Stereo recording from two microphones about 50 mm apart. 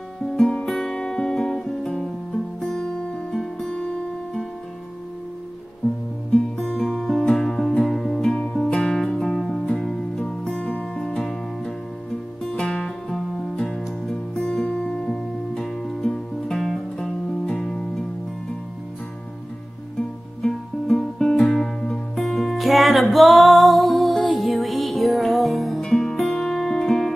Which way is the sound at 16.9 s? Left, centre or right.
Centre.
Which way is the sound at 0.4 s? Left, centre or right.
Centre.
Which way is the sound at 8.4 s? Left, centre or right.
Left.